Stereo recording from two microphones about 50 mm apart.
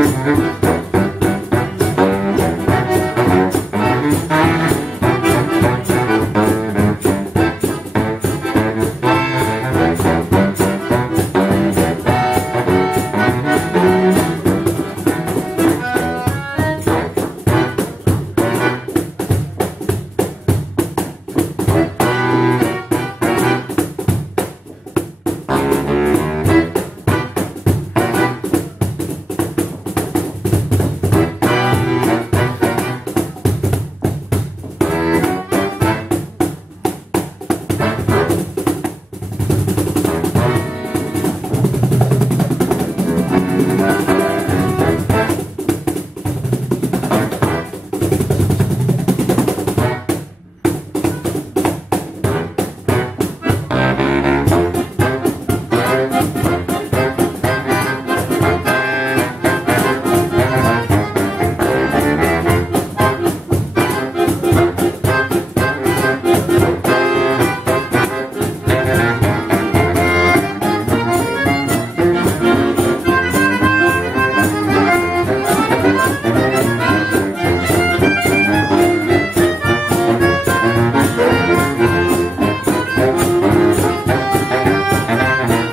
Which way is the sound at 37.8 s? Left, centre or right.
Right.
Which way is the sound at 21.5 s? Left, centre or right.
Centre.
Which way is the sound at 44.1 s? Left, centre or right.
Right.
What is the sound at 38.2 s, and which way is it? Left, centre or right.
Music, centre.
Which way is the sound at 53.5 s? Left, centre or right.
Right.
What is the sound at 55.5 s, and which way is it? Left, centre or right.
Music, centre.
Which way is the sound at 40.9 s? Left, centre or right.
Centre.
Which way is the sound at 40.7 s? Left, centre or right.
Right.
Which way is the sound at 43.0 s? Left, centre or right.
Centre.